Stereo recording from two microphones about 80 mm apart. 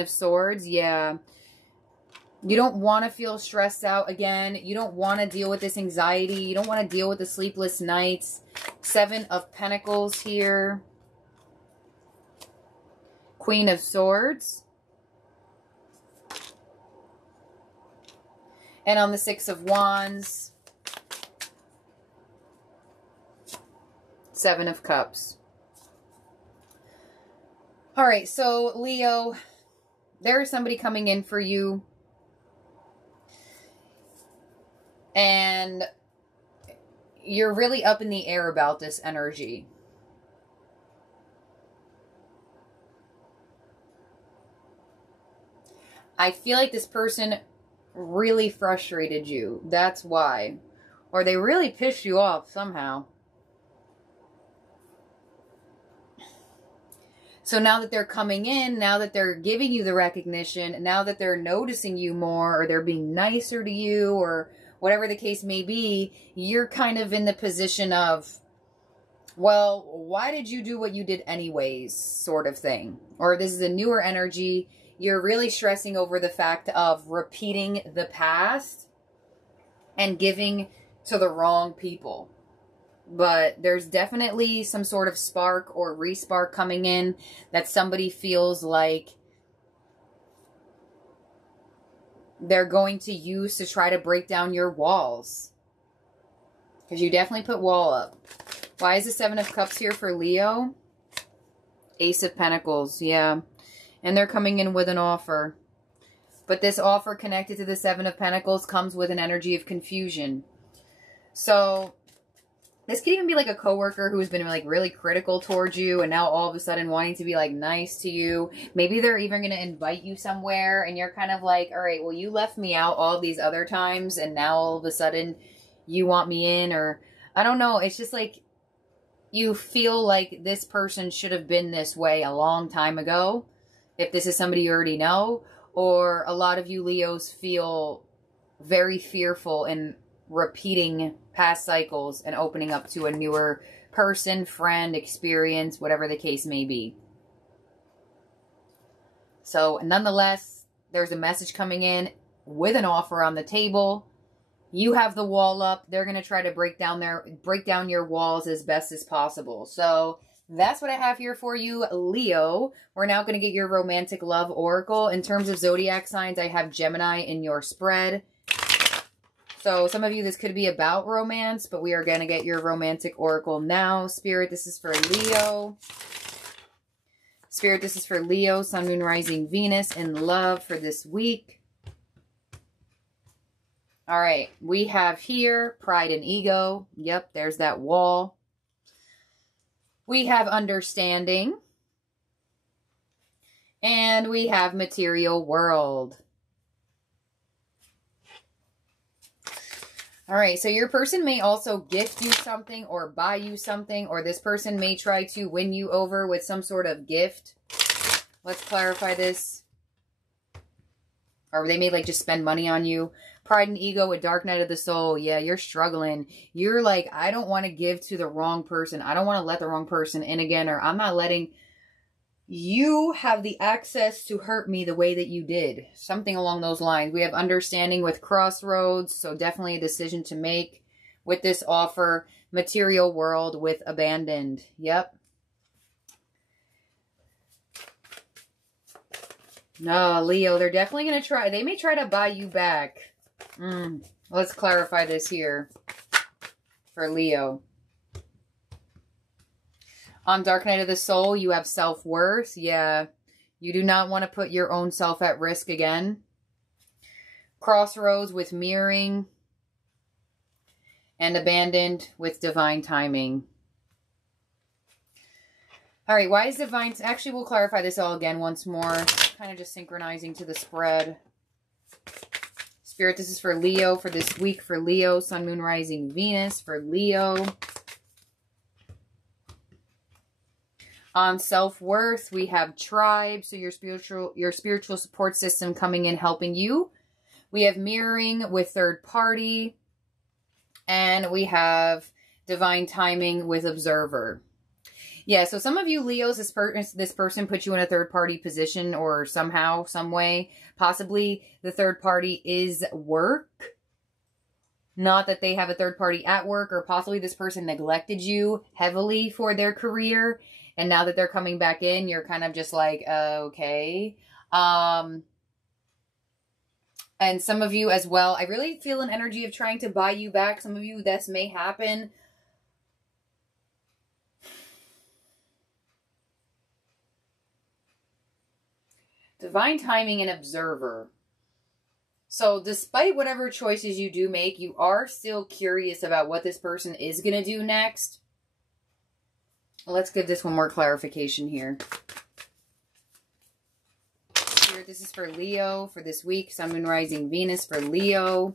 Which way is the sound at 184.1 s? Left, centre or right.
Centre.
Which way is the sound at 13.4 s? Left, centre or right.
Left.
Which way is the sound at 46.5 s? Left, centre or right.
Centre.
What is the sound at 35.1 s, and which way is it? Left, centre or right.
Speech, centre.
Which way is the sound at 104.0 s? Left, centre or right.
Centre.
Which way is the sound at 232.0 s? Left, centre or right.
Centre.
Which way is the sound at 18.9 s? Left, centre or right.
Centre.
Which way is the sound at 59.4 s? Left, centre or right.
Left.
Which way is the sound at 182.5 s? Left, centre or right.
Centre.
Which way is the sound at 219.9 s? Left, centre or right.
Left.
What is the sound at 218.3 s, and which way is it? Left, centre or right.
Speech, left.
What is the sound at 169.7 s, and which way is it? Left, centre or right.
Speech, centre.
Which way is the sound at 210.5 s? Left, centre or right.
Centre.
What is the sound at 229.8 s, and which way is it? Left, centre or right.
Speech, centre.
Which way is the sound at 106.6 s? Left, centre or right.
Left.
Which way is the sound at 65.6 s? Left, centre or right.
Centre.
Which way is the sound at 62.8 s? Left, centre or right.
Left.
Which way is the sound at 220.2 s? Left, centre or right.
Left.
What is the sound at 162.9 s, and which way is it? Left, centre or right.
Speech, left.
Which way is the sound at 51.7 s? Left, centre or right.
Centre.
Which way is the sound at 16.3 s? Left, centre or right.
Centre.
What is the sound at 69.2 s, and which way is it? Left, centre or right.
Speech, centre.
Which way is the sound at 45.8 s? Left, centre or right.
Centre.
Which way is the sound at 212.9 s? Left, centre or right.
Centre.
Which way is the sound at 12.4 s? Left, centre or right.
Centre.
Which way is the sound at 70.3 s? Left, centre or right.
Centre.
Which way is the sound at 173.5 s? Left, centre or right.
Left.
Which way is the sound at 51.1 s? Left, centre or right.
Left.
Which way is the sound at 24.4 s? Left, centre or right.
Left.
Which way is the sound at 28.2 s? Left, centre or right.
Centre.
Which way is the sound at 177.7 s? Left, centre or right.
Centre.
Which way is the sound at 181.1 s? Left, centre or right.
Centre.